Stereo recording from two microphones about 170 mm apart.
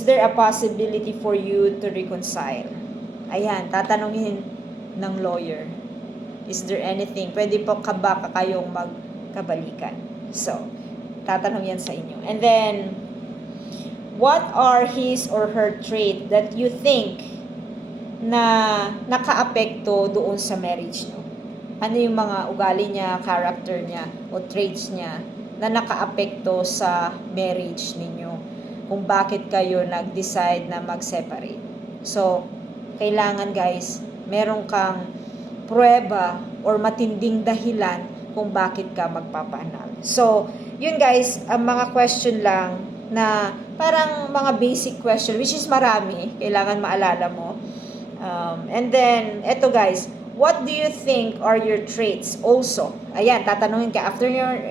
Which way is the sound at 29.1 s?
15° left (ahead or behind).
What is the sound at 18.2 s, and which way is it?
A woman's voice, 15° left (ahead or behind).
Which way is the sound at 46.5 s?
15° left (ahead or behind).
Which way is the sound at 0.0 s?
15° left (ahead or behind).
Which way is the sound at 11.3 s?
15° left (ahead or behind).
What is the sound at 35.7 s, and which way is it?
A woman's voice, 15° left (ahead or behind).